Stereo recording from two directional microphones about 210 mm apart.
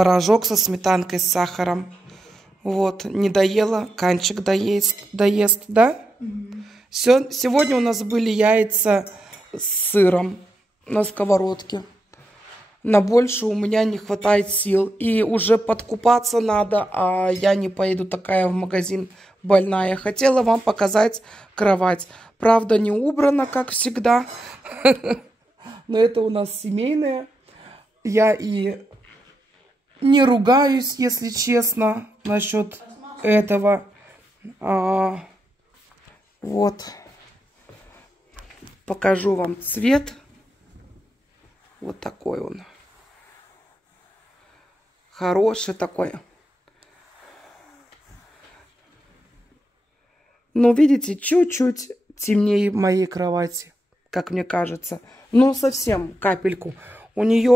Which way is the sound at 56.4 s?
10° right (ahead or behind).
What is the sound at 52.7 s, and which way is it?
Speech, 15° right (ahead or behind).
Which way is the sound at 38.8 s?
5° left (ahead or behind).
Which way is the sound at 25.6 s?
20° right (ahead or behind).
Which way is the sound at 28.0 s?
15° right (ahead or behind).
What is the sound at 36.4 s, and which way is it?
Speech, 15° left (ahead or behind).